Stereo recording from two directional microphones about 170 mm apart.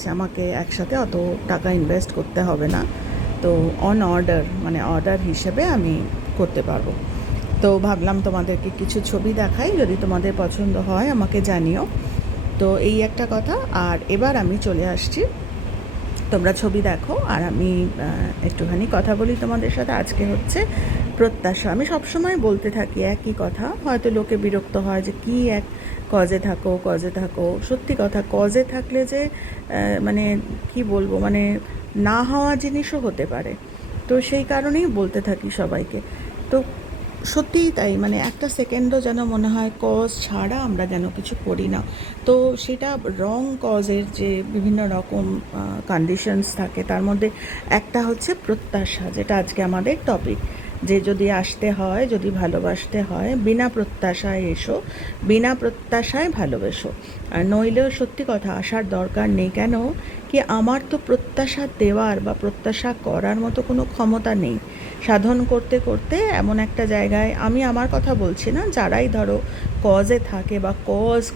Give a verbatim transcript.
আমাকে একসাথে অত টাকা ইনভেস্ট করতে হবে না, তো অন অর্ডার মানে অর্ডার হিসেবে আমি করতে পারবো। তো ভাবলাম তোমাদেরকে কিছু ছবি দেখাই, যদি তোমাদের পছন্দ হয় আমাকে জানিও। তো এই একটা কথা। আর এবার আমি চলে আসছি, তোমরা ছবি দেখো আর আমি একটুখানি কথা বলি তোমাদের সাথে। আজকে হচ্ছে প্রত্যাশা। আমি সবসময় বলতে থাকি একই কথা, হয়তো লোকে বিরক্ত হয় যে কি এক কজে থাকো কজে থাকো। সত্যি কথা, কজে থাকলে যে মানে কি বলবো, মানে না হওয়া জিনিসও হতে পারে। তো সেই কারণেই বলতে থাকি সবাইকে। তো সত্যিই তাই, মানে একটা সেকেন্ডও যেন মনে হয় কজ ছাড়া আমরা যেন কিছু করি না। তো সেটা রং কজের যে বিভিন্ন রকম কন্ডিশনস থাকে, তার মধ্যে একটা হচ্ছে প্রত্যাশা, যেটা আজকে আমাদের টপিক। যে যদি আসতে হয়, যদি ভালোবাসতে হয়, বিনা প্রত্যাশায় এসো, বিনা প্রত্যাশায় ভালোবেসো। আর নইলেও সত্যি কথা আসার দরকার নেই। কেন কি, আমার তো প্রত্যাশা দেওয়ার বা প্রত্যাশা করার মতো কোনো ক্ষমতা নেই। সাধন করতে করতে এমন একটা জায়গায়, আমি আমার কথা বলছি না, যারাই ধরো কজে থাকে বা কজ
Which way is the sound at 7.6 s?
20° right (ahead or behind).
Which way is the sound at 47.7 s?
15° right (ahead or behind).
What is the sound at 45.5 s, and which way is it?
Speech, 15° right (ahead or behind).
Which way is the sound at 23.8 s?
10° right (ahead or behind).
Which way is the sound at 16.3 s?
15° right (ahead or behind).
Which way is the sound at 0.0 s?
20° right (ahead or behind).